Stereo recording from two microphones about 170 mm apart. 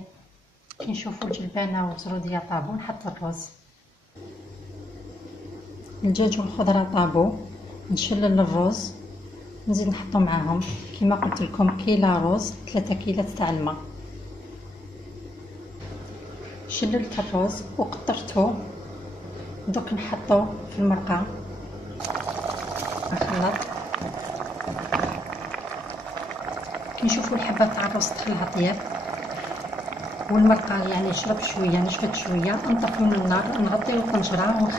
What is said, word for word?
كي نشوفوا الجلبانه والزروديه طابو نحط الرز. الدجاج والخضره طابو، نشلل الرز نزيد نحطو معاهم كما قلت لكم كيلا رز ثلاثة كيلات تاع الماء. شللت الرز وقطرته، دوك نحطو في المرقه نخلط. كي نشوفوا الحبه تاع الرز دخلها طياب والمرقه يعني شرب شويه نشفت شويه، نطفيو من النار نغطيو الطنجره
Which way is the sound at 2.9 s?
10° left (ahead or behind).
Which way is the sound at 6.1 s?
25° left (ahead or behind).